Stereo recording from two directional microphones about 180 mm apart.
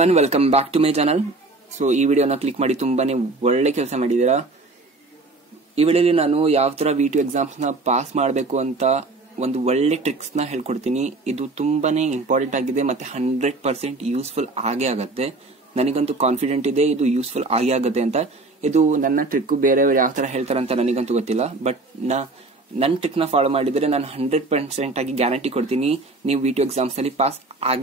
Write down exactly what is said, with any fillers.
Welcome back to my channel. So ಈ ವಿಡಿಯೋನ click ಮಾಡಿ ತುಂಬಾನೇ ಒಳ್ಳೆ ಕೆಲಸ ಮಾಡಿದೀರಾ. ಈ ವಿಡಿಯೋಲಿ ನಾನು ಯಾವ ತರ ವಿ ಟು ಎಕ್ಸಾಮ್ಸ್ ನ ಪಾಸ್ ಮಾಡಬೇಕು ಅಂತ ಒಂದು ಒಳ್ಳೆ ಟ್ರಿಕ್ಸ್ ನ ಹೇಳ್ಕೊಡ್ತೀನಿ. ಇದು ತುಂಬಾನೇ ಇಂಪಾರ್ಟೆಂಟ್ ಆಗಿದೆ ಮತ್ತೆ ಹಂಡ್ರೆಡ್ ಪರ್ಸೆಂಟ್ ಯೂಸ್ಫುಲ್ ಆಗೇ ಆಗುತ್ತೆ. ನನಗಂತೂ ಕಾನ್ಫಿಡೆಂಟ್ ಇದೆ ಇದು ಯೂಸ್ಫುಲ್ ಆಗೇ ಆಗುತ್ತೆ ಅಂತ. ಇದು ನನ್ನ ಟ್ರಿಕ್, ಬೇರೆಯವರು ಯಾವ ತರ ಹೇಳ್ತಾರಂತ ನನಗಂತೂ ಗೊತ್ತಿಲ್ಲ. ಬಟ್ ನಾ ನನ್ನ ಟ್ರಿಕ್ ನ ಫಾಲೋ ಮಾಡಿದ್ರೆ ನಾನು ಹಂಡ್ರೆಡ್ ಪರ್ಸೆಂಟ್ ಆಗಿ ಗ್ಯಾರಂಟಿ ಕೊಡ್ತೀನಿ ನೀವು ವಿ ಟು ಎಕ್ಸಾಮ್ಸ್ ಅಲ್ಲಿ ಪಾಸ್ ಆಗಿ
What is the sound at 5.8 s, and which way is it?
Speech, 35° right (ahead or behind).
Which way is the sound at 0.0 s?
35° right (ahead or behind).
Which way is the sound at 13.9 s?
35° right (ahead or behind).